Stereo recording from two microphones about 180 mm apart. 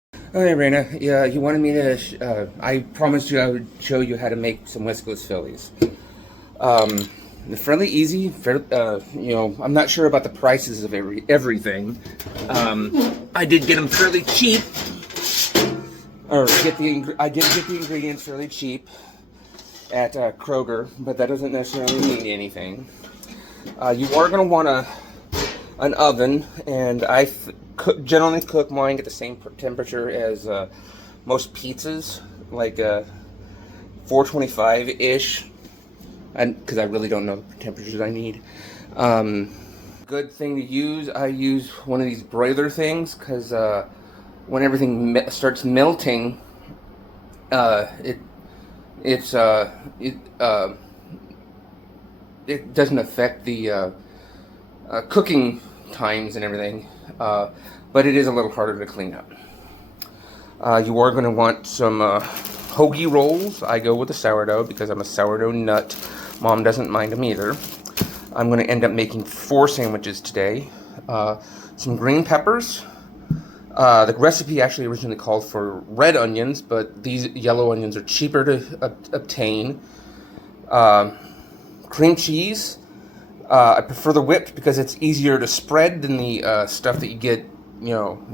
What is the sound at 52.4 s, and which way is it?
Speech, 5° right (ahead or behind).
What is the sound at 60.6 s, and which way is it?
Speech, 10° right (ahead or behind).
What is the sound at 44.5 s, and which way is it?
Speech, 5° right (ahead or behind).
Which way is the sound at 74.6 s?
10° right (ahead or behind).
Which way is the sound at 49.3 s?
5° right (ahead or behind).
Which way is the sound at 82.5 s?
50° right (ahead or behind).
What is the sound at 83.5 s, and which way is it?
A man's voice, 5° right (ahead or behind).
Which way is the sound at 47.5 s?
5° right (ahead or behind).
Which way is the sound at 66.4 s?
5° right (ahead or behind).